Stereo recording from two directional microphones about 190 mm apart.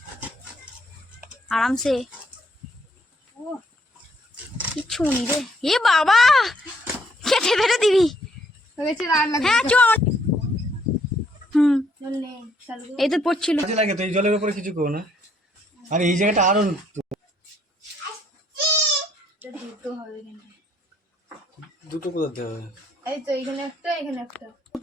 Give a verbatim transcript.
आराम से किच्छू नहीं रे ये बाबा केटे फेले दिबी হ্যাঁ চ হুম এই তো পড়ছিল কাজে লাগে তো এই জলের উপরে কিছু করো না আর এই জায়গাটা আরো দুটো কোথা থেকে এই তো এখানে একটা এখানে একটা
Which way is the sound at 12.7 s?
Centre (ahead or behind).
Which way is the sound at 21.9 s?
50° left (ahead or behind).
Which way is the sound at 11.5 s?
5° left (ahead or behind).